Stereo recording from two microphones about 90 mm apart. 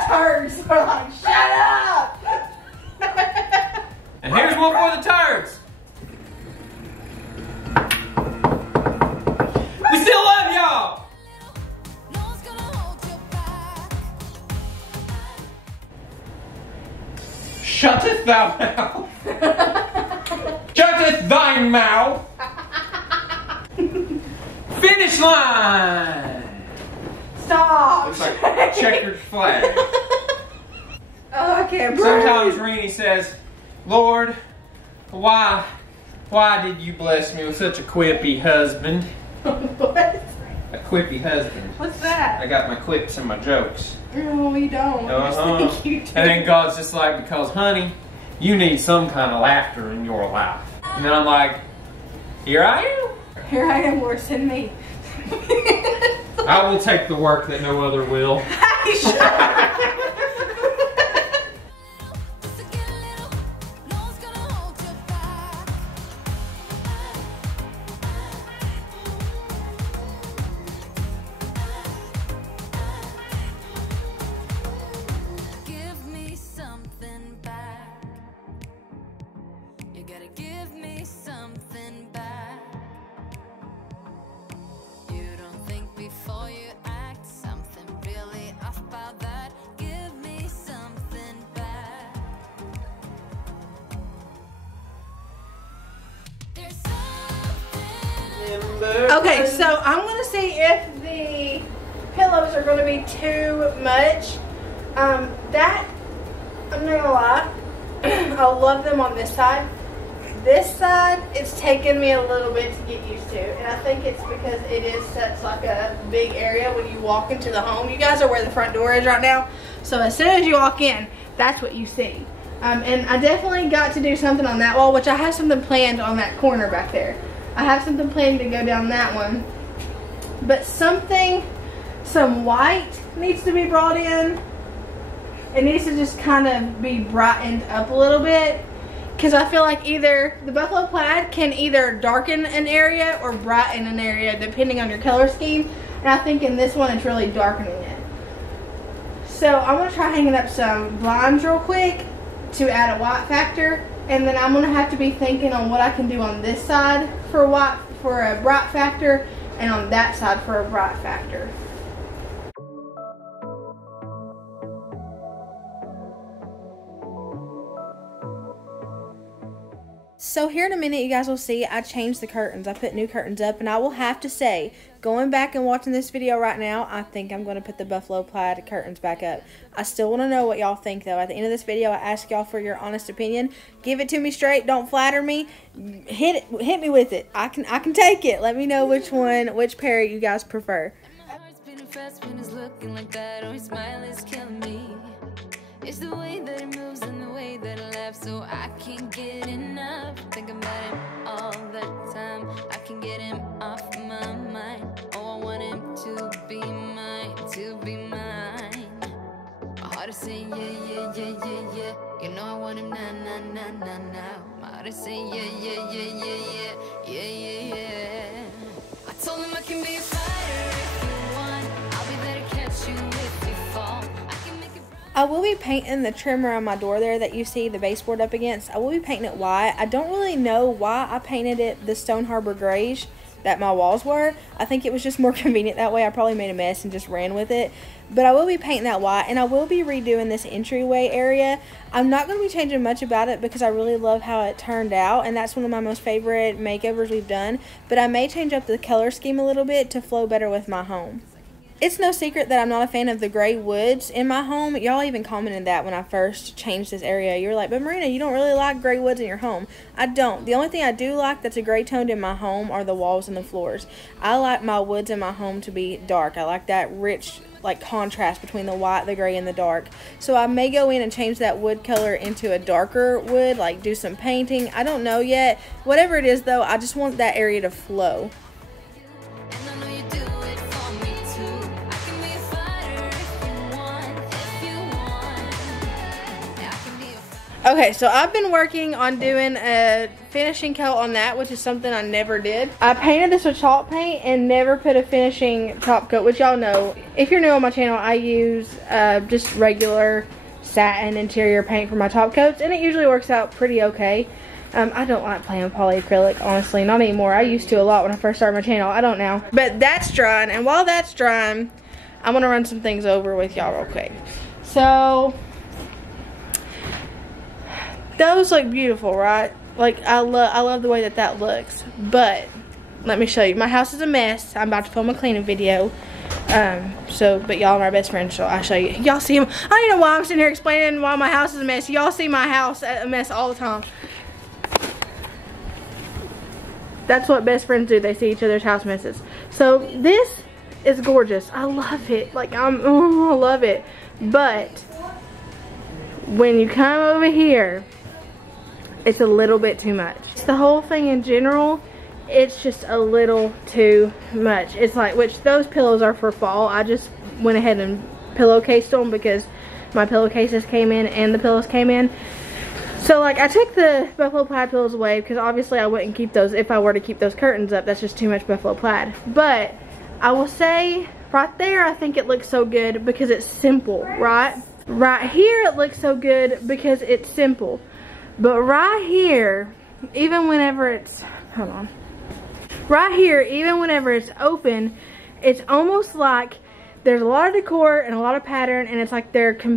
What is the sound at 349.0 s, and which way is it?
A woman's voice, 20° right (ahead or behind).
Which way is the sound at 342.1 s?
15° right (ahead or behind).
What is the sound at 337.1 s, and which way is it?
A woman's voice, 20° right (ahead or behind).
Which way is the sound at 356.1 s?
10° right (ahead or behind).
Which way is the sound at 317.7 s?
20° right (ahead or behind).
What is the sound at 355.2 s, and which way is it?
A woman's voice, 20° right (ahead or behind).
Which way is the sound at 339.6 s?
20° left (ahead or behind).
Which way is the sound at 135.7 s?
15° left (ahead or behind).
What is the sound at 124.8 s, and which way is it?
A woman's voice, 5° left (ahead or behind).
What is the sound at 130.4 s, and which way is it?
A woman's voice, 15° left (ahead or behind).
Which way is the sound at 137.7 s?
15° left (ahead or behind).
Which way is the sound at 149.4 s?
15° left (ahead or behind).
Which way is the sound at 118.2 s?
10° left (ahead or behind).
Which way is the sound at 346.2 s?
20° right (ahead or behind).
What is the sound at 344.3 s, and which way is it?
Speech, 15° right (ahead or behind).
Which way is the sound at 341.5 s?
Centre (ahead or behind).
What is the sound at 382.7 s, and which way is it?
A woman's voice, 20° right (ahead or behind).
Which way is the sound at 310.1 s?
5° right (ahead or behind).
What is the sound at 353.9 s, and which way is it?
Speech, 5° left (ahead or behind).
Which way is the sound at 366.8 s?
20° right (ahead or behind).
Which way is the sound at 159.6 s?
5° left (ahead or behind).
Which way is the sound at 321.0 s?
20° right (ahead or behind).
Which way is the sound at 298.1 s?
15° right (ahead or behind).